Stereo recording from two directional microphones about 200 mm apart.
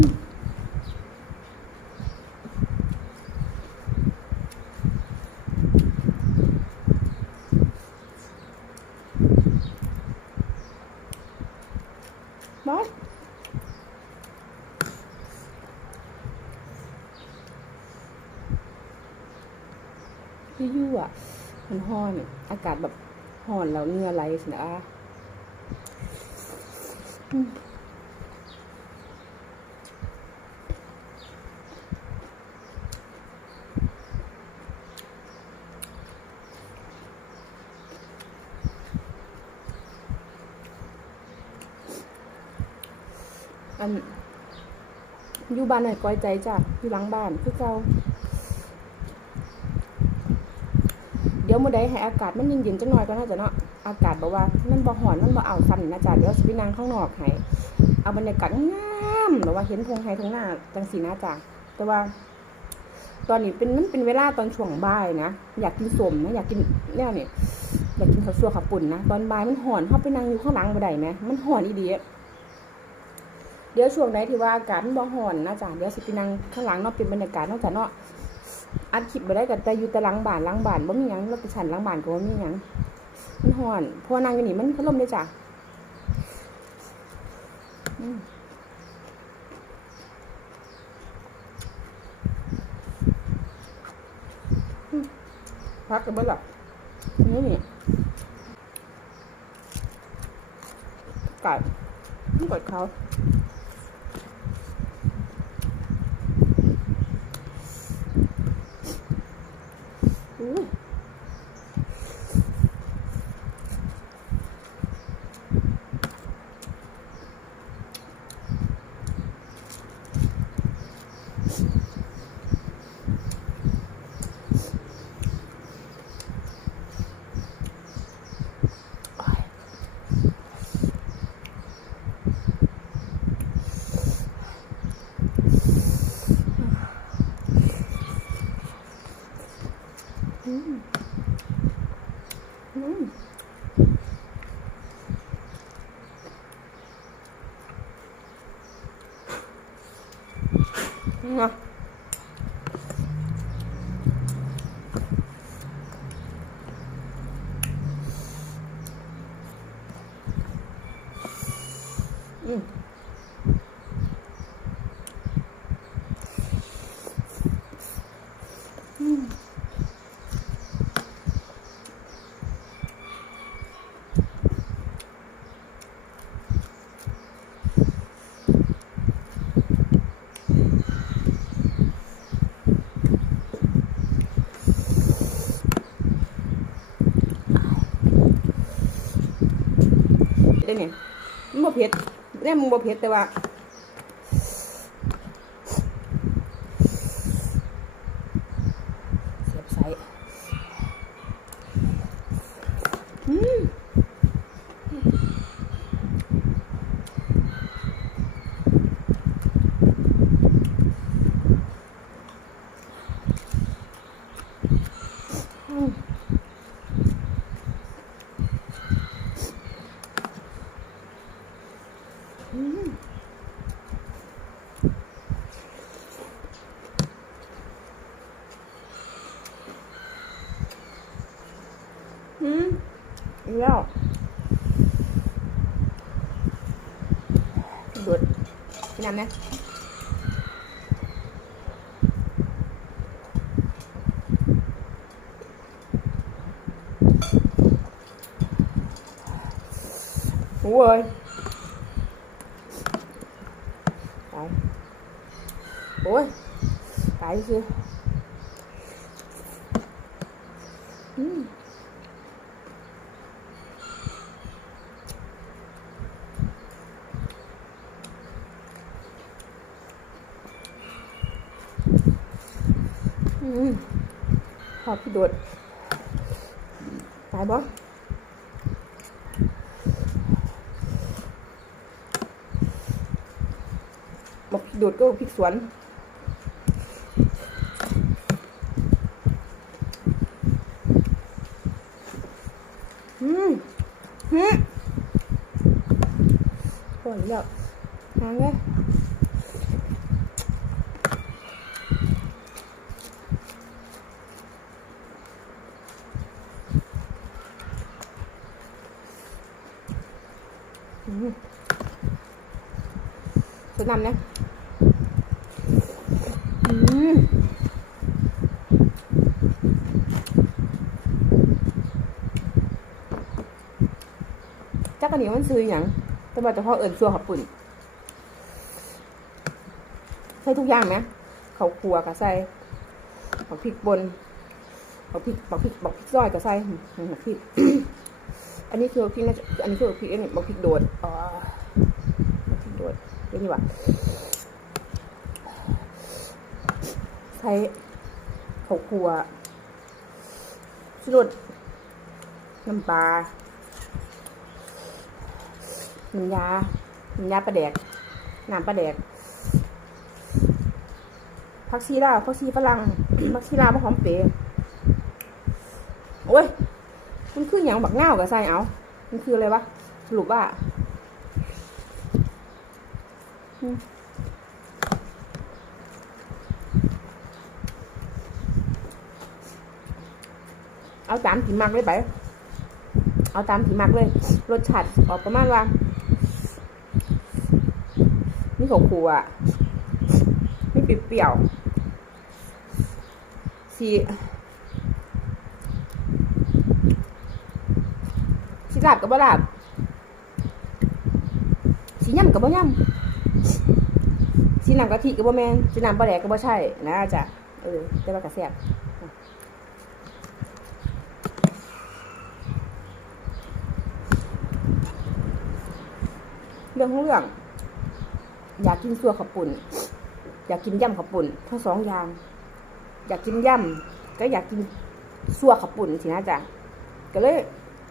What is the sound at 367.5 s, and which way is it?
A woman's voice, 15° right (ahead or behind).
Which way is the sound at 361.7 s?
15° right (ahead or behind).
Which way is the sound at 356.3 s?
20° right (ahead or behind).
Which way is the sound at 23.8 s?
20° right (ahead or behind).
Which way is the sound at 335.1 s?
15° right (ahead or behind).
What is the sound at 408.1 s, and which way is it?
A woman's voice, 15° right (ahead or behind).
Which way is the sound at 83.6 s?
15° right (ahead or behind).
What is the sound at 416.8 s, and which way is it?
A woman's voice, 20° right (ahead or behind).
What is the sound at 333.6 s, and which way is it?
Speech, 15° right (ahead or behind).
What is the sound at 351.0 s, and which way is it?
Speech, 15° right (ahead or behind).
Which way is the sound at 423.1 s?
15° right (ahead or behind).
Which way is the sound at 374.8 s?
25° left (ahead or behind).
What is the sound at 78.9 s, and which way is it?
A woman's voice, 15° right (ahead or behind).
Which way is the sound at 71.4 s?
15° right (ahead or behind).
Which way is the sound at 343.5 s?
15° right (ahead or behind).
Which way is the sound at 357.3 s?
15° right (ahead or behind).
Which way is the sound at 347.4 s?
15° right (ahead or behind).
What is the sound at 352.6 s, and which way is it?
Speech, 15° right (ahead or behind).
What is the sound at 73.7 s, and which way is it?
A woman's voice, 15° right (ahead or behind).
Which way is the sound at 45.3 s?
15° right (ahead or behind).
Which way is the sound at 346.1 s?
15° right (ahead or behind).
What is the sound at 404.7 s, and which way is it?
A woman's voice, 20° right (ahead or behind).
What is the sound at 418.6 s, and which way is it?
A woman's voice, 15° right (ahead or behind).